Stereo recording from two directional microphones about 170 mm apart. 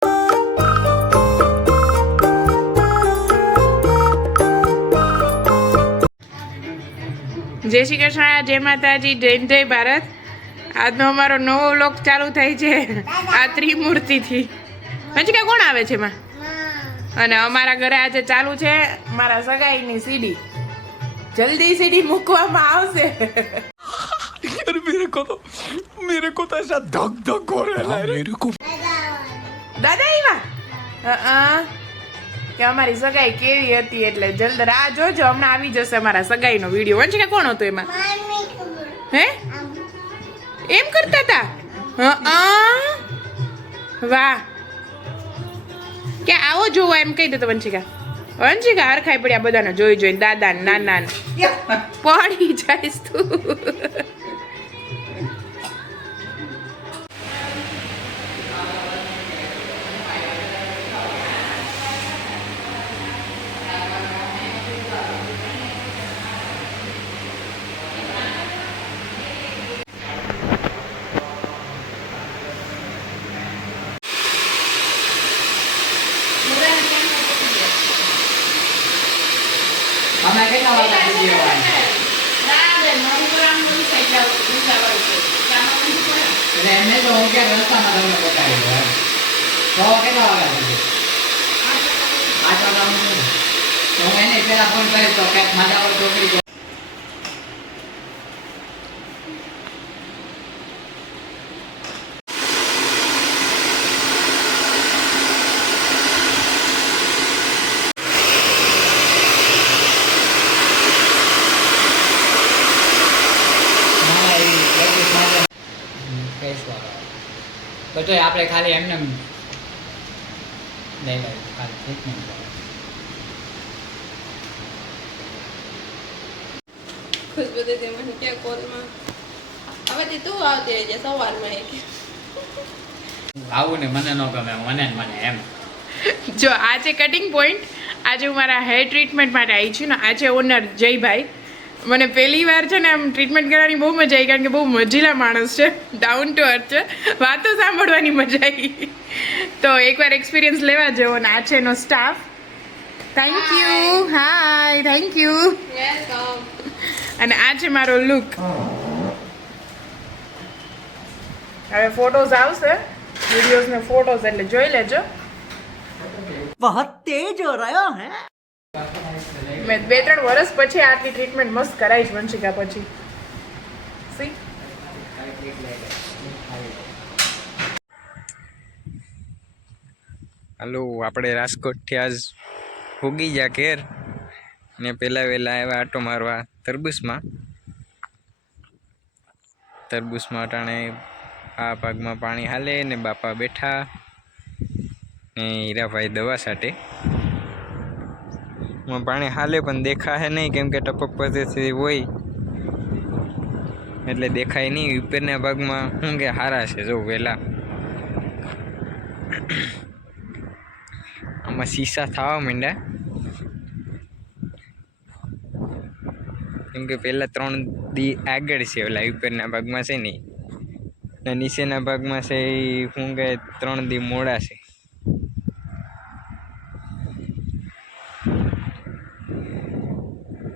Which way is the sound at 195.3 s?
Centre (ahead or behind).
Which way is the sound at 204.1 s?
5° right (ahead or behind).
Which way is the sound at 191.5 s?
5° left (ahead or behind).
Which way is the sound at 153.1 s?
15° left (ahead or behind).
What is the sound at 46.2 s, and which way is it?
A woman's voice, centre (ahead or behind).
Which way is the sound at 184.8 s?
5° left (ahead or behind).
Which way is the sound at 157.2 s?
10° left (ahead or behind).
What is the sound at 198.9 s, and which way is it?
Speech, 10° right (ahead or behind).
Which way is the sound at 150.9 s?
15° left (ahead or behind).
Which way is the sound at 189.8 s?
Centre (ahead or behind).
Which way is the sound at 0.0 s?
Centre (ahead or behind).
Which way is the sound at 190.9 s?
40° right (ahead or behind).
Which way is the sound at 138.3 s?
Centre (ahead or behind).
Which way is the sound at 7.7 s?
Centre (ahead or behind).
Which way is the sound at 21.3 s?
20° right (ahead or behind).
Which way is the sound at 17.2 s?
Centre (ahead or behind).